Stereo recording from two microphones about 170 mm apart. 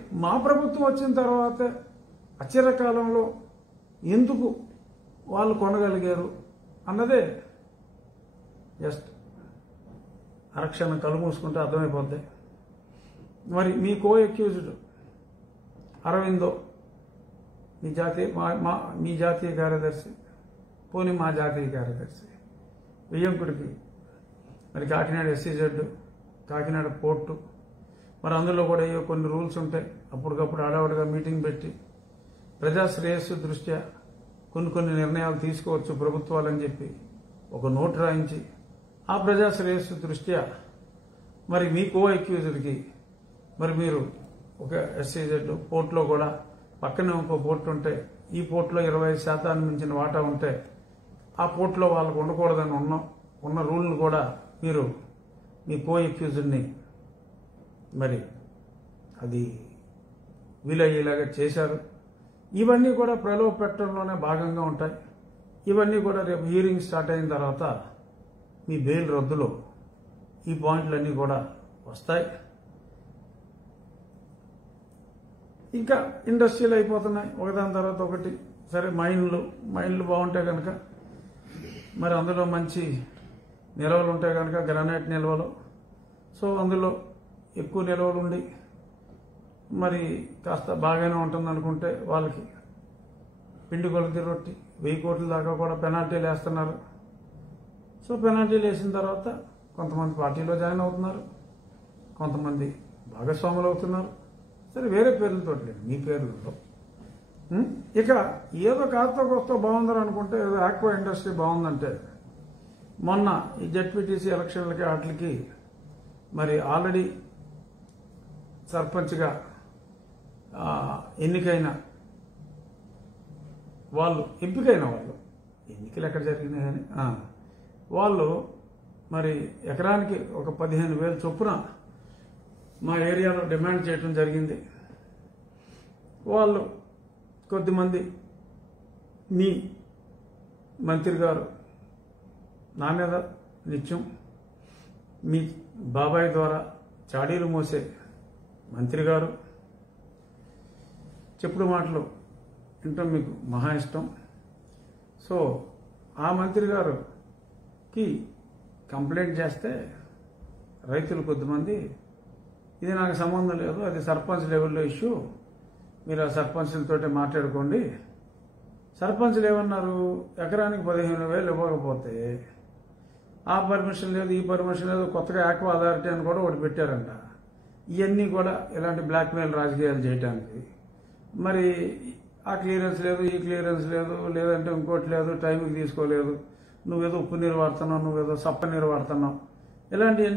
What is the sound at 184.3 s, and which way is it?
A man's voice, 15° right (ahead or behind).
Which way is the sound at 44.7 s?
Centre (ahead or behind).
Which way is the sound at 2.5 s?
Centre (ahead or behind).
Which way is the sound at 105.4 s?
Centre (ahead or behind).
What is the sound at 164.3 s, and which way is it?
A man's voice, centre (ahead or behind).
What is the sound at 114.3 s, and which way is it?
A man's voice, 20° right (ahead or behind).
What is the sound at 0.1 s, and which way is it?
A man's voice, centre (ahead or behind).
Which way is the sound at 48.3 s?
Centre (ahead or behind).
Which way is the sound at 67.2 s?
Centre (ahead or behind).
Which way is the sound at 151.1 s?
Centre (ahead or behind).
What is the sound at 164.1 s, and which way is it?
Speech, 20° right (ahead or behind).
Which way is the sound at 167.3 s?
Centre (ahead or behind).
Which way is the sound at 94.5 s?
20° right (ahead or behind).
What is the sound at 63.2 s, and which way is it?
A man's voice, 20° right (ahead or behind).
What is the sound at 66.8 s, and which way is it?
A man's voice, 20° right (ahead or behind).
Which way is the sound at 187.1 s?
Centre (ahead or behind).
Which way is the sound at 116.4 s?
Centre (ahead or behind).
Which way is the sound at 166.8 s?
Centre (ahead or behind).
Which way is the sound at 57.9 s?
Centre (ahead or behind).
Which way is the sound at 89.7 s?
15° right (ahead or behind).